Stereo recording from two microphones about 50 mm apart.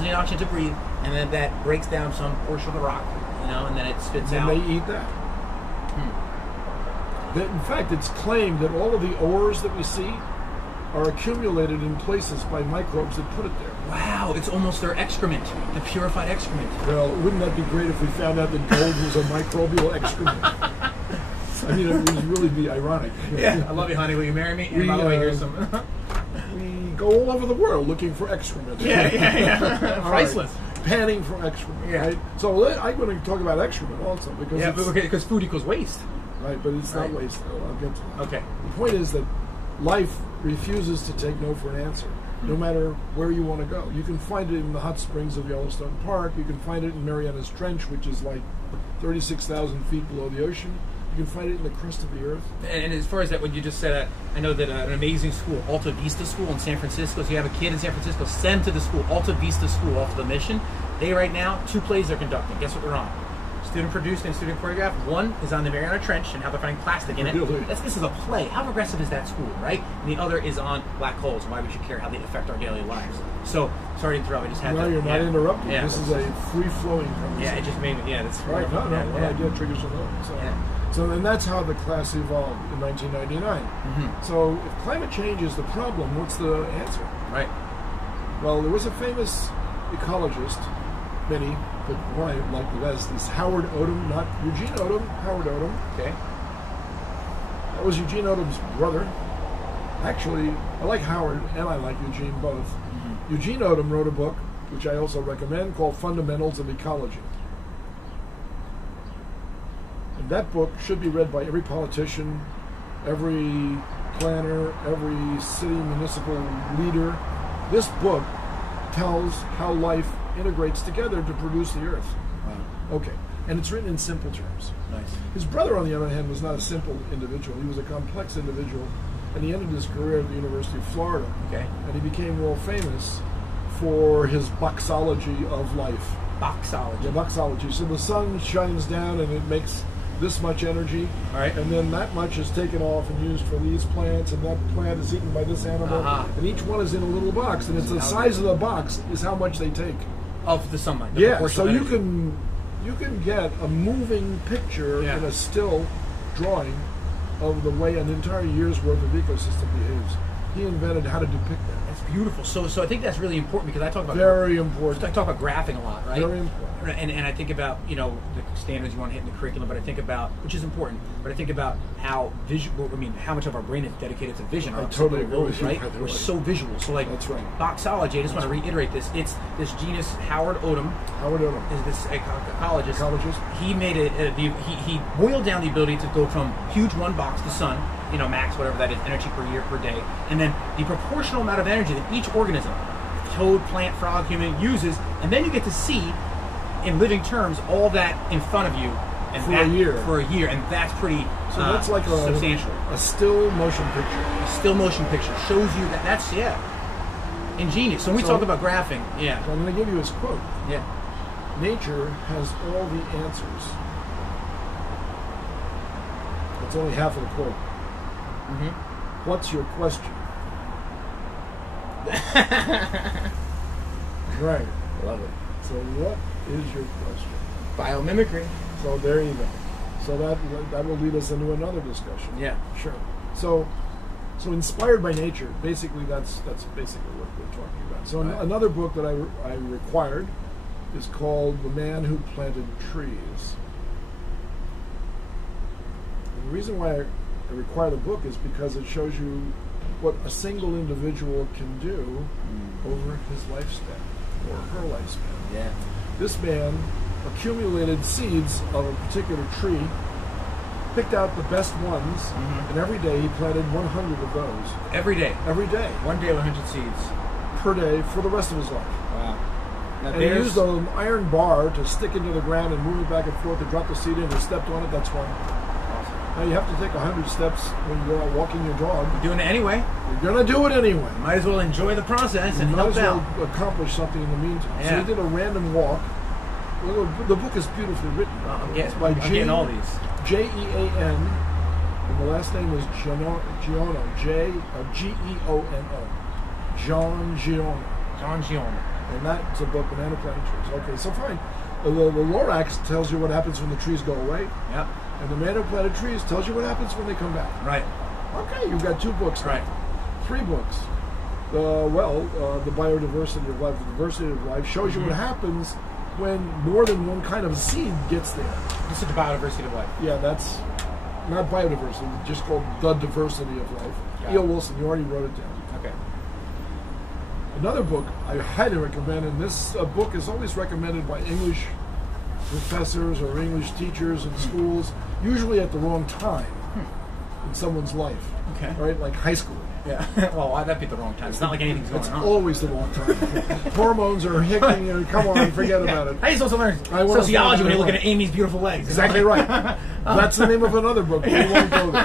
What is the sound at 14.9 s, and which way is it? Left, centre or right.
Speech, right.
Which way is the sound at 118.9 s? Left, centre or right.
Left.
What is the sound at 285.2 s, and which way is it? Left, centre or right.
Speech, left.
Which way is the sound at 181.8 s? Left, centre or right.
Right.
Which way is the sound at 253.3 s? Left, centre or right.
Left.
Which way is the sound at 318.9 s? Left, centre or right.
Right.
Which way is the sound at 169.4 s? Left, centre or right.
Centre.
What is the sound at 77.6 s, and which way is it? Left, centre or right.
Speech, centre.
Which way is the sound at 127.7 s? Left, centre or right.
Left.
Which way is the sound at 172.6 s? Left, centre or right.
Right.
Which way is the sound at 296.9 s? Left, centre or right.
Left.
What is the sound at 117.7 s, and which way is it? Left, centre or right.
Speech, left.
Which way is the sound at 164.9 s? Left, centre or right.
Right.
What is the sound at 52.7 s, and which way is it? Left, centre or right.
Speech, right.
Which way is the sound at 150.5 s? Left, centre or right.
Right.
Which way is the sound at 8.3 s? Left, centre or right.
Left.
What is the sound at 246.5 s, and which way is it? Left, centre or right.
Speech, left.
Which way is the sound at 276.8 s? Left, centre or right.
Left.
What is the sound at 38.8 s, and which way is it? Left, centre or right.
Speech, left.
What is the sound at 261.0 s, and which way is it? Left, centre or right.
Speech, left.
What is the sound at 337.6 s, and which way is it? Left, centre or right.
Speech, left.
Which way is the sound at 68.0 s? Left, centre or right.
Right.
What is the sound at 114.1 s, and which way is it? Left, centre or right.
Speech, left.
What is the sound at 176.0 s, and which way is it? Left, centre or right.
Speech, right.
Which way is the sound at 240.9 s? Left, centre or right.
Left.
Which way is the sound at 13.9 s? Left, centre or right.
Right.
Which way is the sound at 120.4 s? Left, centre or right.
Centre.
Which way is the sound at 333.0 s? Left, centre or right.
Left.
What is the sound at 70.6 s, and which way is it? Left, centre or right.
Speech, centre.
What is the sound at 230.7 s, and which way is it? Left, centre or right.
Speech, left.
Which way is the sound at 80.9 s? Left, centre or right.
Left.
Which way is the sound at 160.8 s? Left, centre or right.
Left.